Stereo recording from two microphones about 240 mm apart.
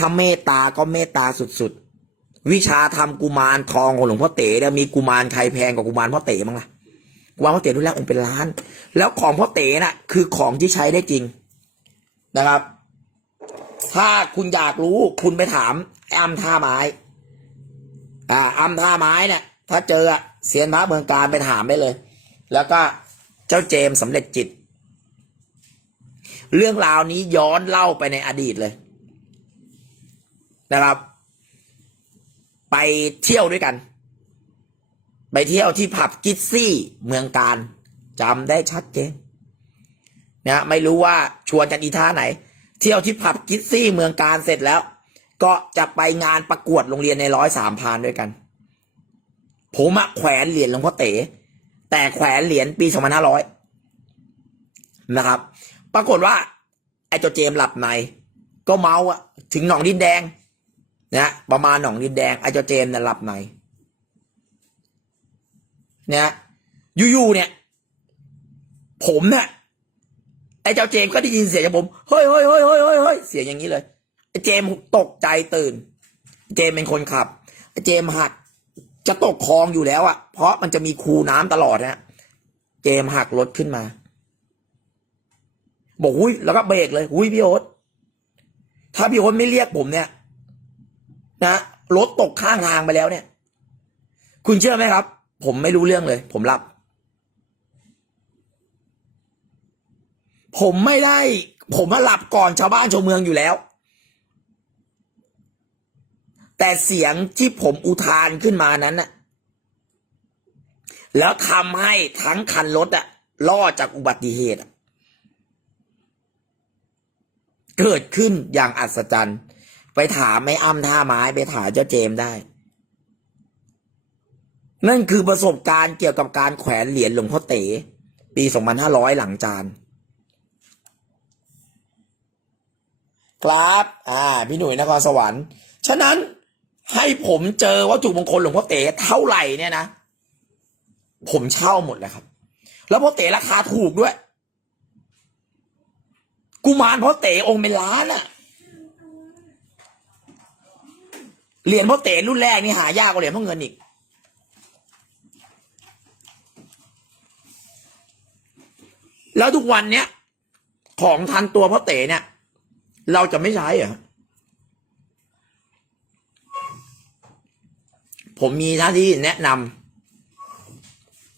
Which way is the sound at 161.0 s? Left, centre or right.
Centre.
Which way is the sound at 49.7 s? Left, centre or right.
Centre.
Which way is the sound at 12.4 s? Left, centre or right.
Centre.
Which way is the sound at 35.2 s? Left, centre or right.
Centre.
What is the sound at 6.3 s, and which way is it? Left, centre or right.
Speech, centre.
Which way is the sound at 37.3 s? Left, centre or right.
Centre.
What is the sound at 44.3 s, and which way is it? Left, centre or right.
Speech, centre.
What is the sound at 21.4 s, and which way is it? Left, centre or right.
Speech, centre.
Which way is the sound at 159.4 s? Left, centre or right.
Centre.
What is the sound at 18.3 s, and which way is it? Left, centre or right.
Speech, centre.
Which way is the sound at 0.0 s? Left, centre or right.
Centre.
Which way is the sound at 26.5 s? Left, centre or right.
Centre.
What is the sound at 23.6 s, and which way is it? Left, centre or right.
Speech, centre.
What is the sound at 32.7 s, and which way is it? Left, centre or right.
Speech, centre.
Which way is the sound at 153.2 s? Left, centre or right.
Centre.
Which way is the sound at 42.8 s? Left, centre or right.
Centre.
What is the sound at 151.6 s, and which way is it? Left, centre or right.
A man's voice, centre.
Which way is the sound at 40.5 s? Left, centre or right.
Centre.